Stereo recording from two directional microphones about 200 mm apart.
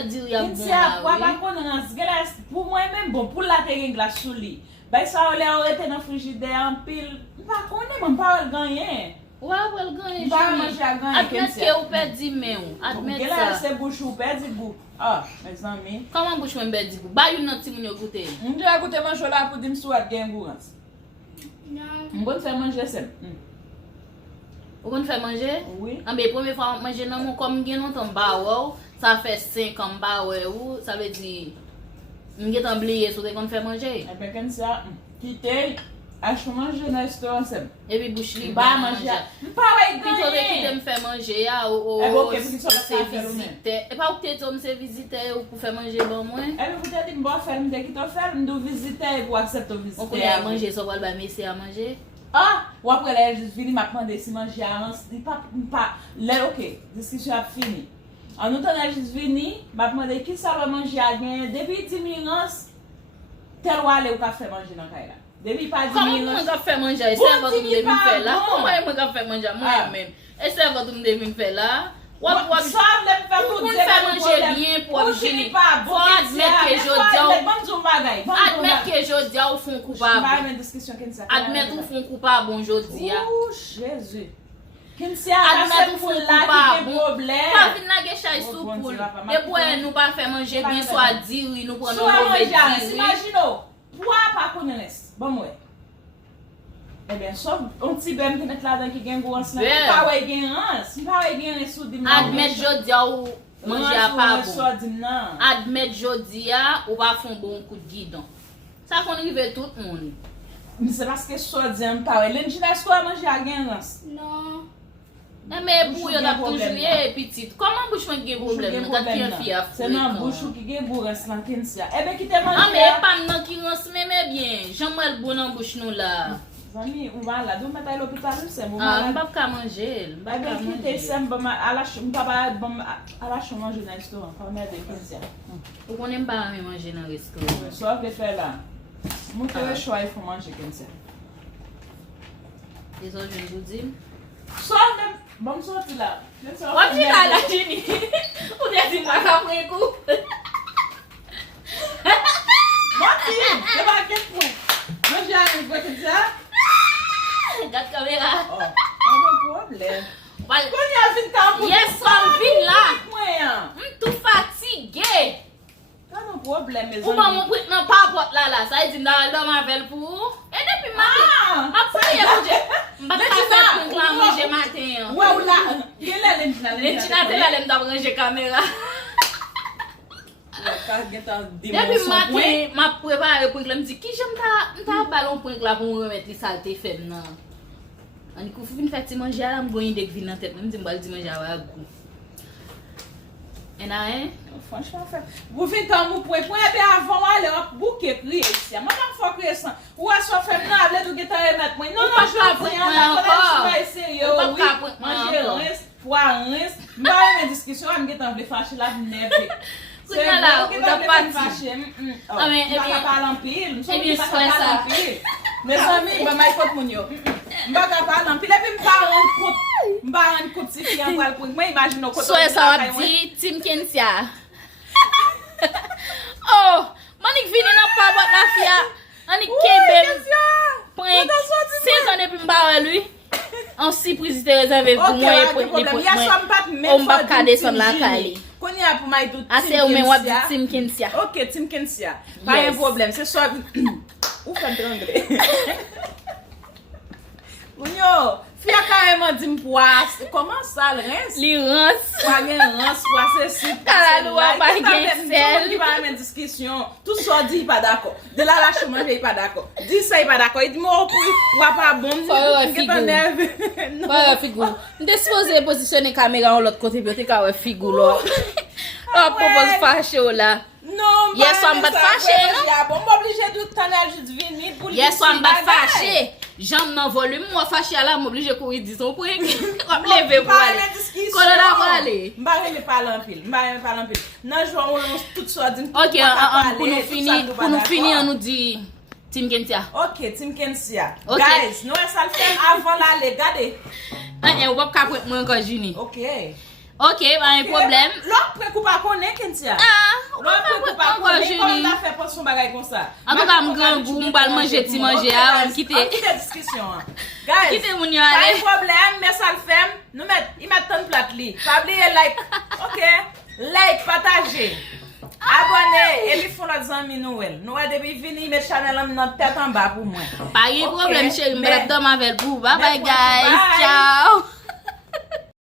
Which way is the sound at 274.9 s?
Centre (ahead or behind).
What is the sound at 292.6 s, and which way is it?
A woman's voice, 15° right (ahead or behind).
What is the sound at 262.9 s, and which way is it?
A woman's voice, 5° left (ahead or behind).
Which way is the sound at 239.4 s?
5° right (ahead or behind).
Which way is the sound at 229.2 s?
5° right (ahead or behind).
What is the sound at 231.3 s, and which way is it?
Speech, 10° left (ahead or behind).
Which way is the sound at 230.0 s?
5° left (ahead or behind).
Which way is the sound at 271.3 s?
5° left (ahead or behind).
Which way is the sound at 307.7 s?
Centre (ahead or behind).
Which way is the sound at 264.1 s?
25° right (ahead or behind).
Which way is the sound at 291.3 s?
5° left (ahead or behind).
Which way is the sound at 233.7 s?
5° right (ahead or behind).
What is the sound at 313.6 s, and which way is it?
A woman's voice, 10° right (ahead or behind).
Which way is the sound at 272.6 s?
25° right (ahead or behind).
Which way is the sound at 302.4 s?
20° right (ahead or behind).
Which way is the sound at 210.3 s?
5° right (ahead or behind).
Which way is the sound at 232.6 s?
5° right (ahead or behind).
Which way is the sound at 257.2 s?
20° left (ahead or behind).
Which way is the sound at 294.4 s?
Centre (ahead or behind).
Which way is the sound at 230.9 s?
5° right (ahead or behind).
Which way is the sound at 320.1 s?
5° left (ahead or behind).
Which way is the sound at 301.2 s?
5° left (ahead or behind).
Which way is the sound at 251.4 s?
10° right (ahead or behind).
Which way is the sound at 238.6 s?
15° left (ahead or behind).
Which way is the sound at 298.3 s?
15° right (ahead or behind).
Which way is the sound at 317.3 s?
10° right (ahead or behind).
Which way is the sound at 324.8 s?
Centre (ahead or behind).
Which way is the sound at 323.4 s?
20° right (ahead or behind).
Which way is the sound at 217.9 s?
15° right (ahead or behind).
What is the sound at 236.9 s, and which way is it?
A woman's voice, 5° right (ahead or behind).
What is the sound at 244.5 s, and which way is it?
A woman's voice, 5° right (ahead or behind).